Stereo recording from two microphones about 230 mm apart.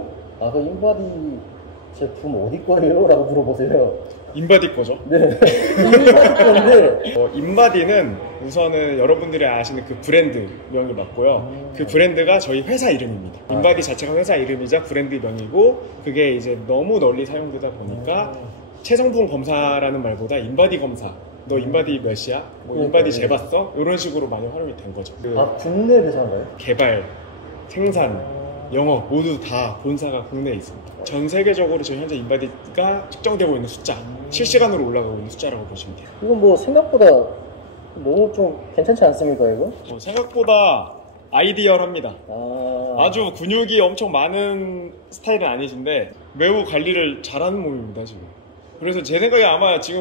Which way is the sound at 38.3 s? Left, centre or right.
Left.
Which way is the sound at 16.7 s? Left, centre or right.
Left.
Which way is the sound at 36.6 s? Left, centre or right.
Left.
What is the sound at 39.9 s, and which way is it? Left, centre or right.
A man's voice, left.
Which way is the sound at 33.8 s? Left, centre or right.
Left.